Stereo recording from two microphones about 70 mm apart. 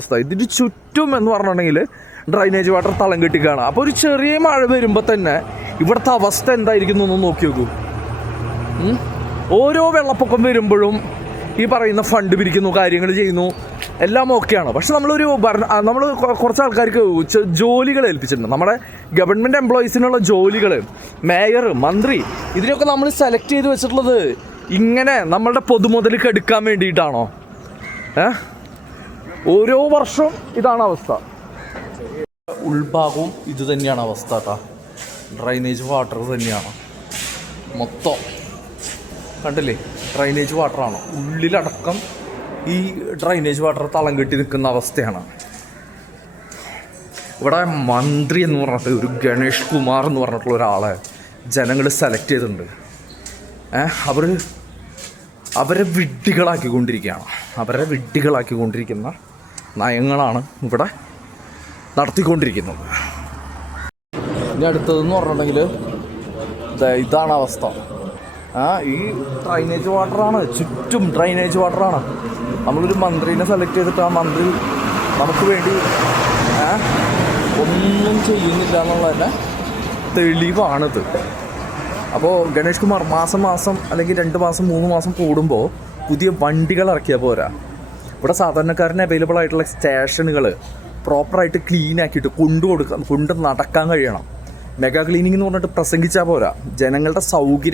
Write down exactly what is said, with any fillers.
ഇതിന് ചുറ്റും എന്ന് പറഞ്ഞിട്ടുണ്ടെങ്കിൽ ഡ്രൈനേജ് വാട്ടർ തളം കെട്ടിക്കാണ്. അപ്പോൾ ഒരു ചെറിയ മഴ വരുമ്പോൾ തന്നെ ഇവിടുത്തെ അവസ്ഥ എന്തായിരിക്കുന്നു എന്ന് നോക്കി നോക്കൂ. ഓരോ വെള്ളപ്പൊക്കം വരുമ്പോഴും ഈ പറയുന്ന ഫണ്ട് പിരിക്കുന്നു, കാര്യങ്ങൾ ചെയ്യുന്നു, എല്ലാം ഓക്കെയാണ്. പക്ഷെ നമ്മളൊരു ഭരണ നമ്മൾ കുറച്ച് ആൾക്കാർക്ക് ജോലികൾ ഏൽപ്പിച്ചിട്ടുണ്ട്. നമ്മുടെ ഗവൺമെൻറ് എംപ്ലോയീസിനുള്ള ജോലികൾ മേയർ, മന്ത്രി ഇതിനൊക്കെ നമ്മൾ സെലക്ട് ചെയ്ത് വെച്ചിട്ടുള്ളത് ഇങ്ങനെ നമ്മളുടെ പൊതുമുതലിക്ക് എടുക്കാൻ വേണ്ടിയിട്ടാണോ? ഏഹ് ഓരോ വർഷവും ഇതാണ് അവസ്ഥ. ഉൾഭാഗവും ഇത് തന്നെയാണ് അവസ്ഥ കേട്ടോ. ഡ്രൈനേജ് വാട്ടർ തന്നെയാണ് മൊത്തം. കണ്ടില്ലേ, ഡ്രൈനേജ് വാട്ടറാണ് ഉള്ളിലടക്കം. ഈ ഡ്രൈനേജ് വാട്ടർ തളം കെട്ടി നിൽക്കുന്ന അവസ്ഥയാണ്. ഇവിടെ മന്ത്രി എന്ന് പറഞ്ഞിട്ട് ഒരു ഗണേഷ് കുമാർ എന്ന് പറഞ്ഞിട്ടുള്ള ഒരാളെ ജനങ്ങൾ സെലക്ട് ചെയ്തിട്ടുണ്ട്. ഏഹ് അവർ അവരെ വിഡ്ഢികളാക്കിക്കൊണ്ടിരിക്കുകയാണ്. അവരെ വിഡ്ഢികളാക്കിക്കൊണ്ടിരിക്കുന്ന നയങ്ങളാണ് ഇവിടെ നടത്തിക്കൊണ്ടിരിക്കുന്നത്. ഇനി അടുത്തതെന്ന് പറഞ്ഞിട്ടുണ്ടെങ്കിൽ ഇതാണ് അവസ്ഥ. ആ ഈ ഡ്രൈനേജ് വാട്ടറാണ്, ചുറ്റും ഡ്രൈനേജ് വാട്ടറാണ്. നമ്മളൊരു മന്ത്രിനെ സെലക്ട് ചെയ്തിട്ട് ആ മന്ത്രി നമുക്ക് വേണ്ടി ഒന്നും ചെയ്യുന്നില്ല എന്നുള്ളതിൻ്റെ തെളിവാണിത്. അപ്പോൾ ഗണേഷ് കുമാർ മാസം മാസം അല്ലെങ്കിൽ രണ്ട് മാസം മൂന്ന് മാസം കൂടുമ്പോൾ പുതിയ വണ്ടികൾ ഇറക്കിയാൽ പോരാ. ഇവിടെ സാധാരണക്കാരന് അവൈലബിൾ ആയിട്ടുള്ള സ്റ്റേഷനുകൾ പ്രോപ്പറായിട്ട് ക്ലീൻ ആക്കിയിട്ട് കൊണ്ടു കൊടുക്കാൻ കൊണ്ട് നടക്കാൻ കഴിയണം. മെഗാ ക്ലീനിങ് എന്ന് പറഞ്ഞിട്ട് പ്രസംഗിച്ചാൽ പോരാ. ജനങ്ങളുടെ സൗകര്യം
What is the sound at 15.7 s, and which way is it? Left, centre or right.
A man's voice, left.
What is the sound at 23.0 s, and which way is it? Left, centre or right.
Speech, left.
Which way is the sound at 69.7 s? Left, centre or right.
Left.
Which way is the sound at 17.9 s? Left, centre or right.
Left.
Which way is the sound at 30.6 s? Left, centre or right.
Centre.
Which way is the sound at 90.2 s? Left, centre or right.
Left.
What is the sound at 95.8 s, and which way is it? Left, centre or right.
Speech, left.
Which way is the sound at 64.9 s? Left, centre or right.
Left.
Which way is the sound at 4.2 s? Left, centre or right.
Left.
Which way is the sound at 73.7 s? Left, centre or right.
Left.